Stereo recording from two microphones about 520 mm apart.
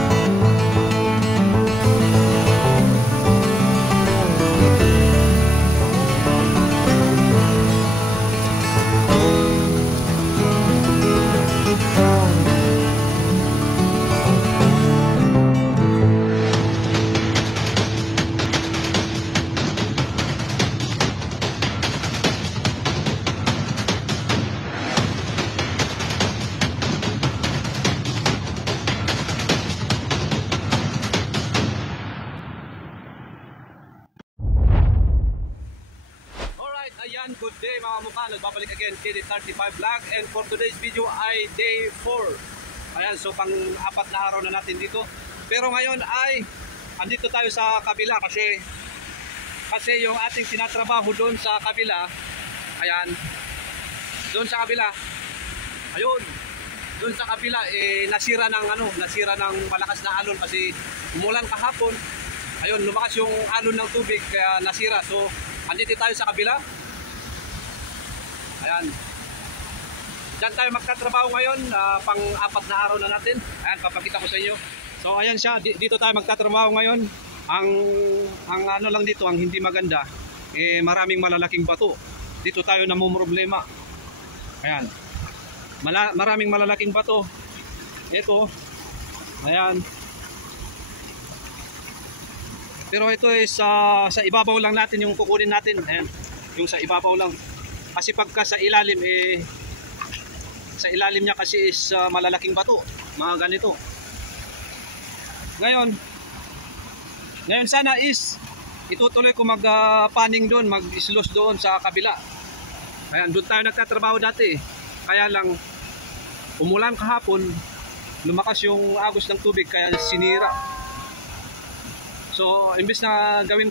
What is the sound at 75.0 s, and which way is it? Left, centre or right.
Speech, right.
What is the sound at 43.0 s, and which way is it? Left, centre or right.
Speech, right.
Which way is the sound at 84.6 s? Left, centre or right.
Right.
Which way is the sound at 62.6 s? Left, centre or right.
Right.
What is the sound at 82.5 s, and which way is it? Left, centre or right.
Speech, right.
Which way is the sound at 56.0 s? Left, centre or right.
Right.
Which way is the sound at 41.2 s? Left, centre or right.
Right.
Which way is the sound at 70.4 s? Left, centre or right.
Right.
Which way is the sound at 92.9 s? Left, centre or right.
Right.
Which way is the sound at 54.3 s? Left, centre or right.
Right.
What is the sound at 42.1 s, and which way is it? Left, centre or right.
Speech, right.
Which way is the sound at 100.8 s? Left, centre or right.
Right.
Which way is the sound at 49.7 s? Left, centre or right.
Right.